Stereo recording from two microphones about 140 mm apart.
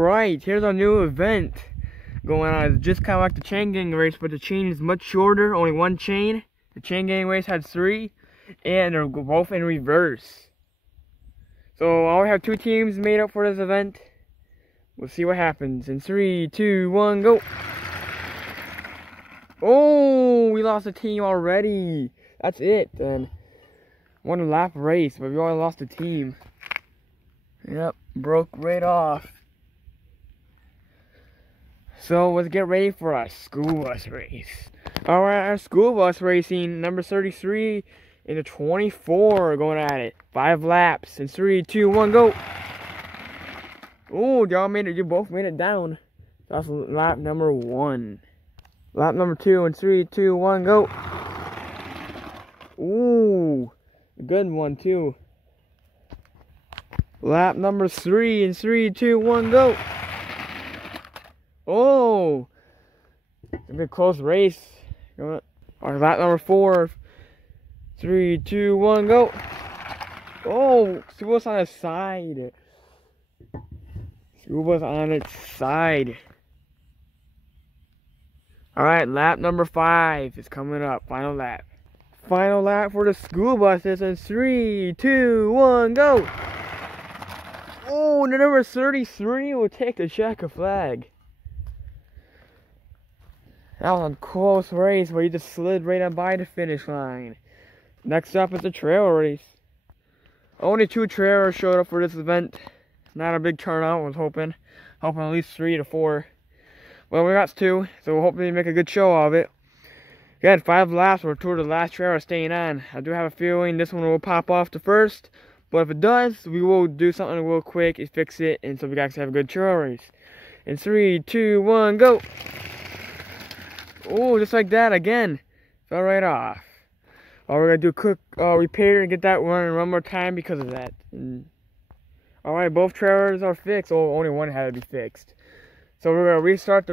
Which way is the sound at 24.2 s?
10° right (ahead or behind).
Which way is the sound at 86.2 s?
15° left (ahead or behind).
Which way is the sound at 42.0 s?
Centre (ahead or behind).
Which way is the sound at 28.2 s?
Centre (ahead or behind).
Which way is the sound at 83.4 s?
15° right (ahead or behind).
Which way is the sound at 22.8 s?
30° left (ahead or behind).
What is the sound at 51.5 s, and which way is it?
Vehicle, 10° left (ahead or behind).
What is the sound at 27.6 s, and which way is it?
Speech, 15° right (ahead or behind).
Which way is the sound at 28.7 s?
10° left (ahead or behind).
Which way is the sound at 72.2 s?
25° left (ahead or behind).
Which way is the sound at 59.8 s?
20° left (ahead or behind).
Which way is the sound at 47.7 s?
15° left (ahead or behind).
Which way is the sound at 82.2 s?
15° left (ahead or behind).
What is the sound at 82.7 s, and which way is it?
Speech, centre (ahead or behind).